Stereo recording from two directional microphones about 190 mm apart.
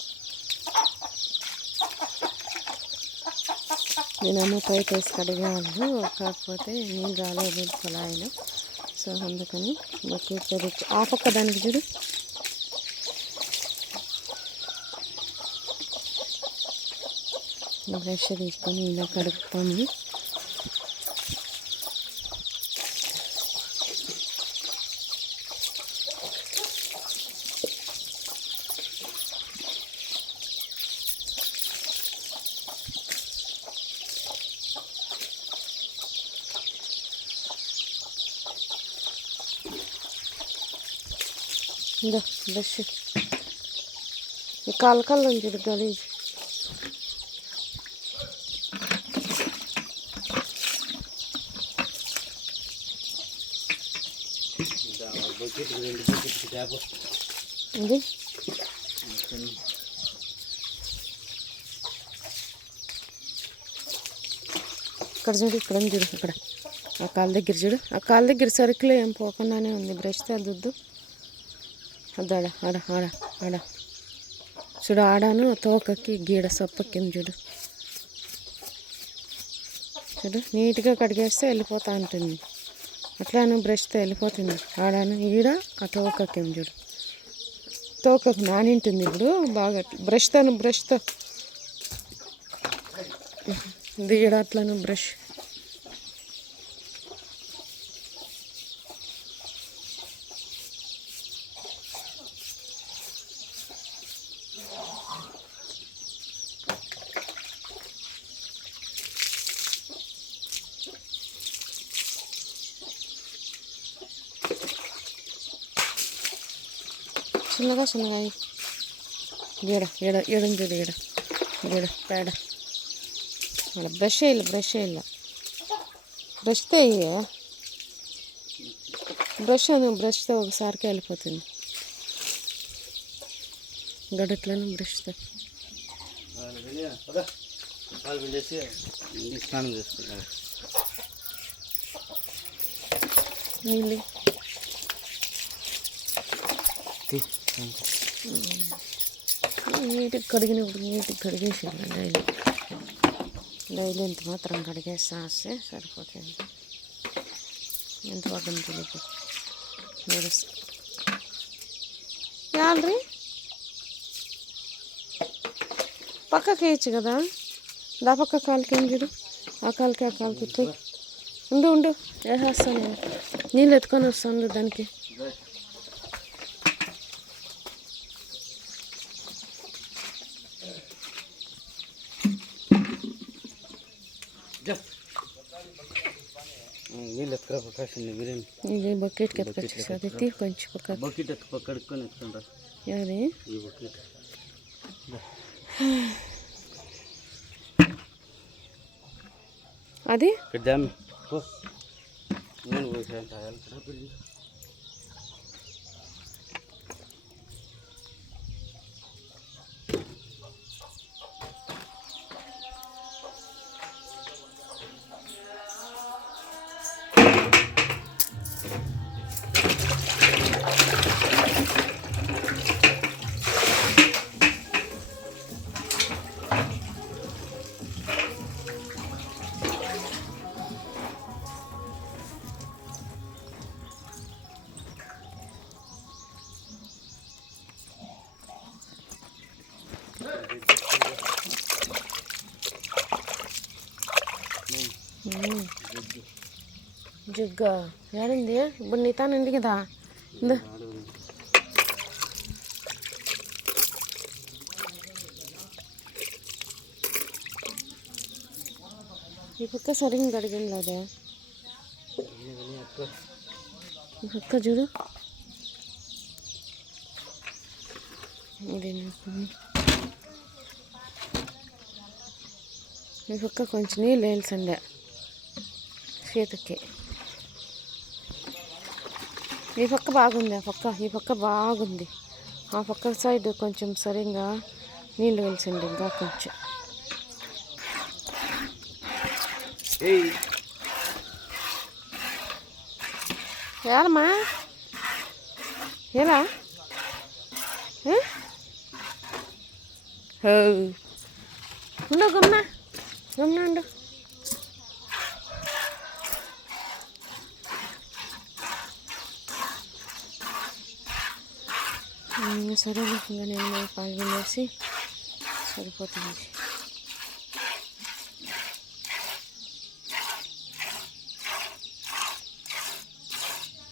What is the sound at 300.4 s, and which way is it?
Speech, 40° right (ahead or behind).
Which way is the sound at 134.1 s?
50° right (ahead or behind).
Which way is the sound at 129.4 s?
25° right (ahead or behind).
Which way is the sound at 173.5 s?
65° right (ahead or behind).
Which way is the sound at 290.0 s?
45° right (ahead or behind).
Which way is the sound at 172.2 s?
65° right (ahead or behind).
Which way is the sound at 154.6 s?
5° right (ahead or behind).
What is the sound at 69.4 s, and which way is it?
Speech, 40° right (ahead or behind).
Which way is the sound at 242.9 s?
10° right (ahead or behind).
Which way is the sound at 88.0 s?
40° right (ahead or behind).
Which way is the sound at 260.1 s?
10° right (ahead or behind).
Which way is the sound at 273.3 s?
50° right (ahead or behind).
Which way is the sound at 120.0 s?
50° right (ahead or behind).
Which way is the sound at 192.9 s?
50° right (ahead or behind).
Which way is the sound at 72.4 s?
50° right (ahead or behind).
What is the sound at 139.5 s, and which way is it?
Speech, 65° right (ahead or behind).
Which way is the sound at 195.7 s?
30° right (ahead or behind).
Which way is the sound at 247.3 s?
75° right (ahead or behind).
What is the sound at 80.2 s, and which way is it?
Speech, 45° right (ahead or behind).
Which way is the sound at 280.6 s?
30° right (ahead or behind).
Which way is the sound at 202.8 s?
10° left (ahead or behind).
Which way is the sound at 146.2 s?
30° left (ahead or behind).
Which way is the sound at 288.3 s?
40° right (ahead or behind).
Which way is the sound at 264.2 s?
60° right (ahead or behind).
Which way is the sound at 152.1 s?
5° left (ahead or behind).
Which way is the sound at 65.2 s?
20° right (ahead or behind).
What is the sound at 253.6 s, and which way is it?
Water, 25° left (ahead or behind).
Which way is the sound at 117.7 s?
25° right (ahead or behind).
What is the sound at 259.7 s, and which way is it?
Speech, 30° right (ahead or behind).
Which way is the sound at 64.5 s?
20° left (ahead or behind).